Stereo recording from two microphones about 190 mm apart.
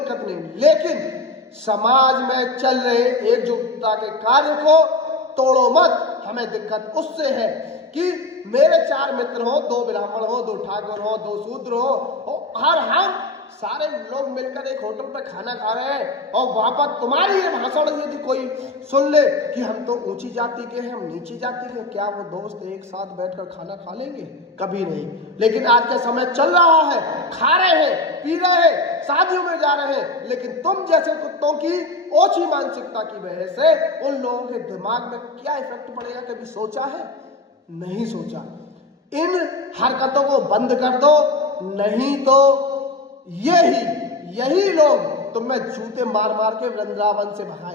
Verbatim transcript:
दिक्कत नहीं, लेकिन समाज में चल रहे एकजुटता के कार्य को तोड़ो मत। हमें दिक्कत उससे है कि मेरे चार मित्र हो, दो ब्राह्मण हो, दो ठाकुर हो, दो शूद्र हो, और हम सारे लोग मिलकर एक होटल पर खाना खा रहे हैं और वहां पर तुम्हारी ये भाषण यदि कोई सुन ले कि हम तो ऊंची जाति के हैं, हम नीची जाति के, क्या वो दोस्त एक साथ बैठकर खाना खा लेंगे? कभी नहीं। लेकिन आज का समय चल रहा है, खा रहे हैं, पी रहे हैं, शादियों में जा रहे हैं, लेकिन तुम जैसे कुत्तों की ओछी मानसिकता की वजह से उन लोगों के दिमाग में क्या इफेक्ट पड़ेगा, कभी सोचा है? नहीं सोचा। इन हरकतों को बंद कर दो, नहीं तो यही यही लोग तुम्हें जूते मार मार के वृंदावन से भगाए।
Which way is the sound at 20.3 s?
30° right (ahead or behind).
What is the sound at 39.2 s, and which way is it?
A man's voice, 15° right (ahead or behind).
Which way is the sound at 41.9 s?
10° right (ahead or behind).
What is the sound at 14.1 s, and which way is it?
A man's voice, 35° right (ahead or behind).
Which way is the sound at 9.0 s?
30° right (ahead or behind).